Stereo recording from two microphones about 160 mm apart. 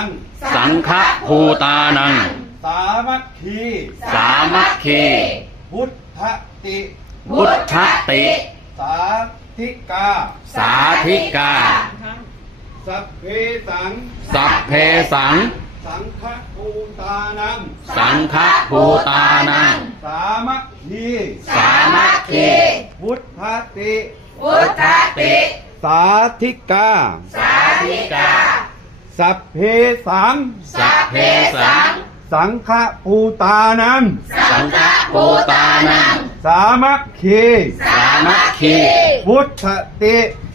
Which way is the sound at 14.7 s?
20° right (ahead or behind).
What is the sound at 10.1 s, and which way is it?
Goose, 20° right (ahead or behind).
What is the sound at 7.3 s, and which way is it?
Goose, 15° right (ahead or behind).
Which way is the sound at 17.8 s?
35° right (ahead or behind).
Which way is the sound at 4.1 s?
15° right (ahead or behind).